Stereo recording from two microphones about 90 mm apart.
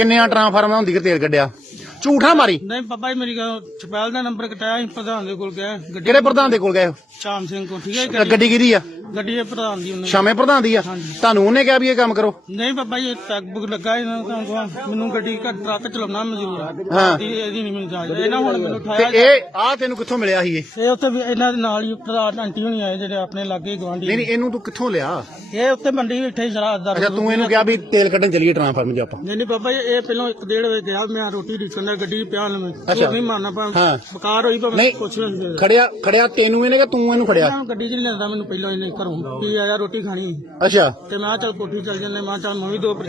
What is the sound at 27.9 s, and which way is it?
Speech, 55° right (ahead or behind).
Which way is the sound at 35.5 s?
70° right (ahead or behind).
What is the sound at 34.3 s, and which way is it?
A man's voice, 25° right (ahead or behind).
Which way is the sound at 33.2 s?
45° right (ahead or behind).